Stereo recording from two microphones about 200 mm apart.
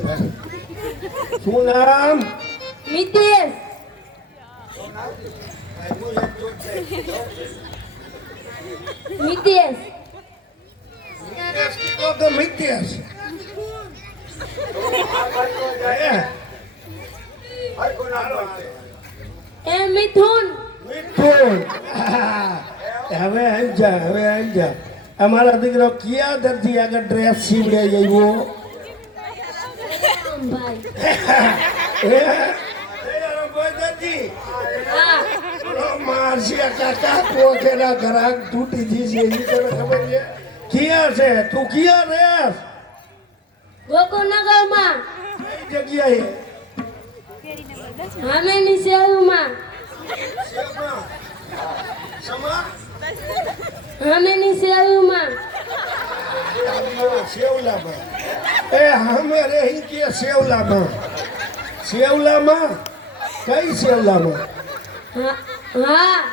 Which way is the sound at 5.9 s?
30° left (ahead or behind).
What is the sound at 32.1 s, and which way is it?
A man's voice, 25° left (ahead or behind).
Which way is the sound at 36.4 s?
25° left (ahead or behind).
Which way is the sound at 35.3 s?
40° right (ahead or behind).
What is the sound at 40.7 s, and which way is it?
A man's voice, 25° left (ahead or behind).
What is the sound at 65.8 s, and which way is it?
A woman's voice, 25° left (ahead or behind).